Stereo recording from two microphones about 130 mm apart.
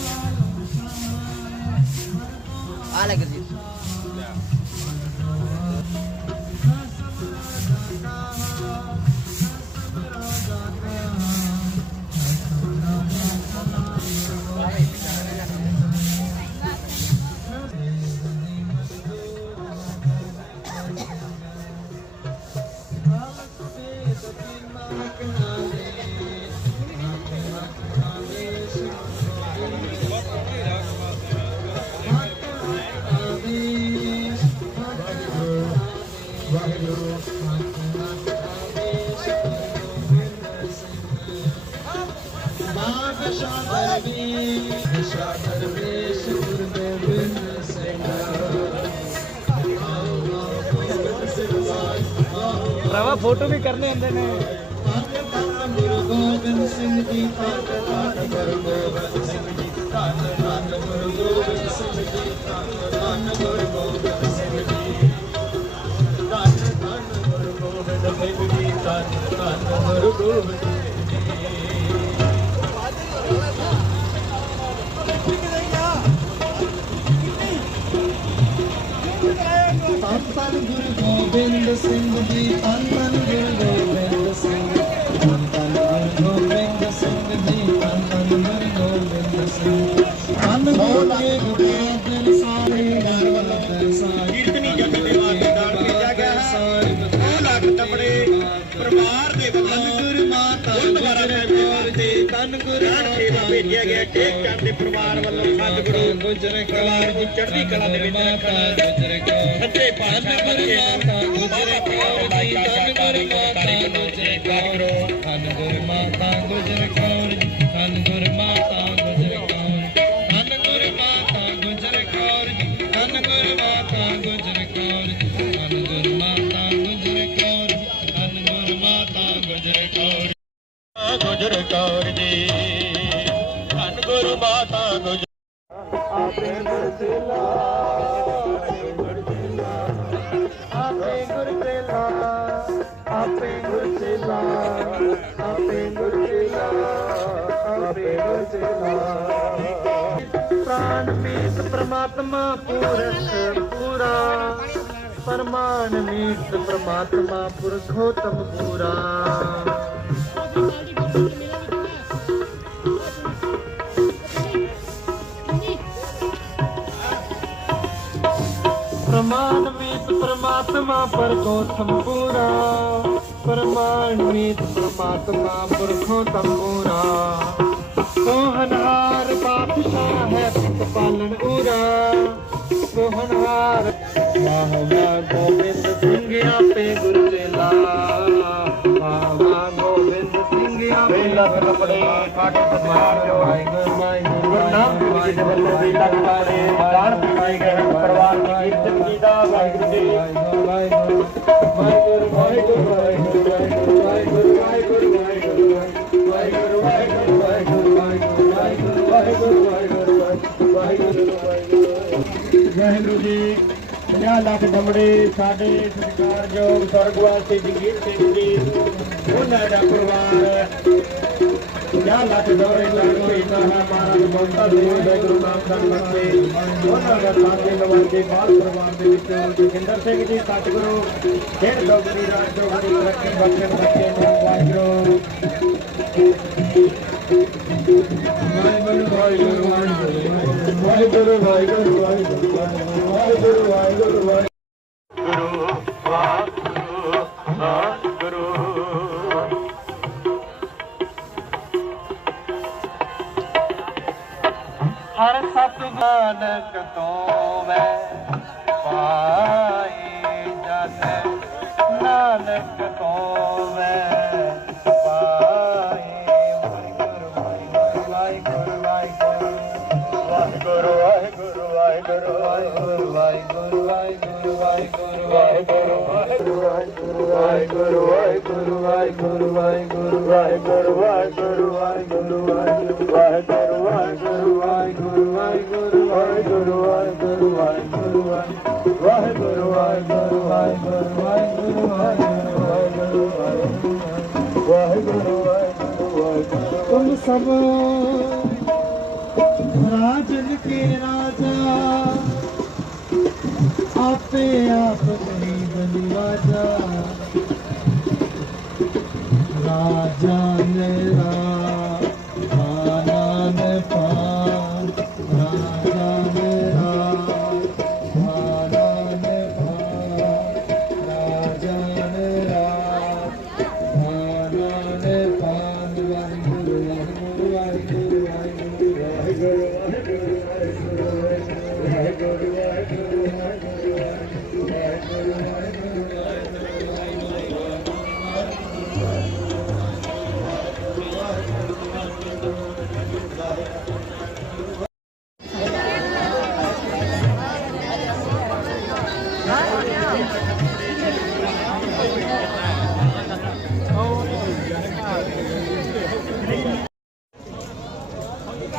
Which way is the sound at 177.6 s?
5° right (ahead or behind).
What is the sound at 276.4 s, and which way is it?
Music, centre (ahead or behind).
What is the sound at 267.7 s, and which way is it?
Music, 25° right (ahead or behind).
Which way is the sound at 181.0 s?
5° right (ahead or behind).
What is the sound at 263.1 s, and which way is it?
Music, 15° right (ahead or behind).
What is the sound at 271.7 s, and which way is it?
Carnatic music, 25° right (ahead or behind).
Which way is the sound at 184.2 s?
55° right (ahead or behind).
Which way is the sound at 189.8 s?
65° right (ahead or behind).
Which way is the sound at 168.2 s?
5° right (ahead or behind).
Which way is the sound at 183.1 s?
Centre (ahead or behind).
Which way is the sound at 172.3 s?
15° right (ahead or behind).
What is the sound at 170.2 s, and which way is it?
Speech, 5° right (ahead or behind).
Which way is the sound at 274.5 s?
40° right (ahead or behind).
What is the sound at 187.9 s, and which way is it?
Music, 75° right (ahead or behind).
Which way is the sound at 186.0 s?
15° right (ahead or behind).